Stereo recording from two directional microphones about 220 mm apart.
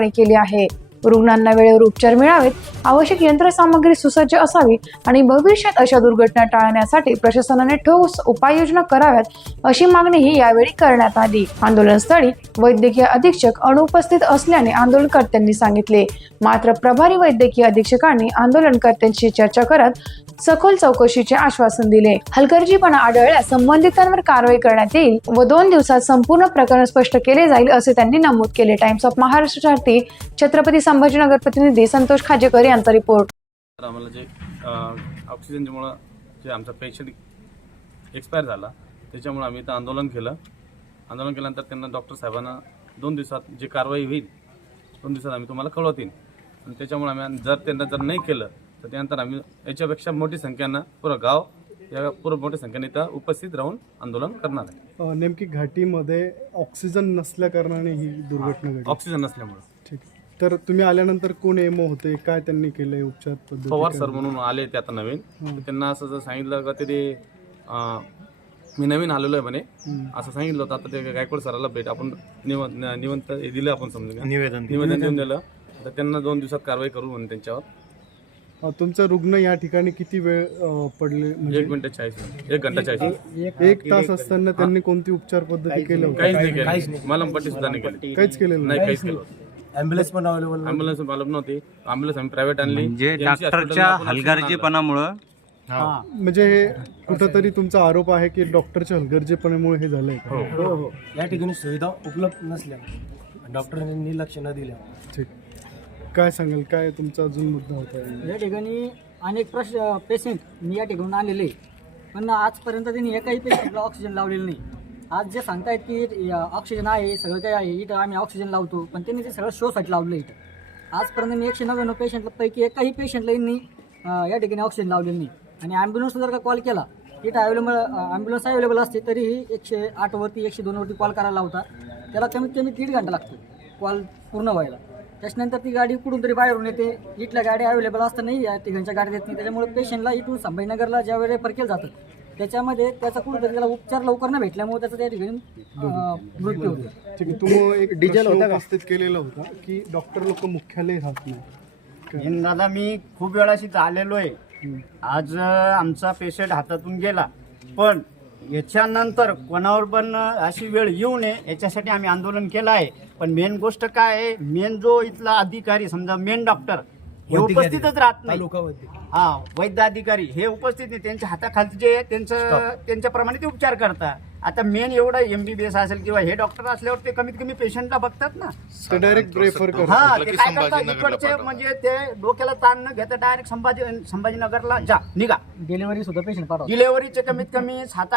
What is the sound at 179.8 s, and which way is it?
A man's voice, 15° right (ahead or behind).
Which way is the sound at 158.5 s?
25° right (ahead or behind).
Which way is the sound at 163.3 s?
10° right (ahead or behind).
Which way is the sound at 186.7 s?
20° right (ahead or behind).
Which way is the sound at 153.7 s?
25° right (ahead or behind).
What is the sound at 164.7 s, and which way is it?
A man's voice, 5° right (ahead or behind).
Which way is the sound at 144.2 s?
25° right (ahead or behind).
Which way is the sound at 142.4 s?
25° right (ahead or behind).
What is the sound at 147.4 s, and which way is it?
Speech, 50° right (ahead or behind).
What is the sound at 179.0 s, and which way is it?
Speech, 50° right (ahead or behind).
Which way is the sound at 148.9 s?
50° right (ahead or behind).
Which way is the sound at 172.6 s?
25° right (ahead or behind).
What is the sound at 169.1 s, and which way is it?
Speech, 25° right (ahead or behind).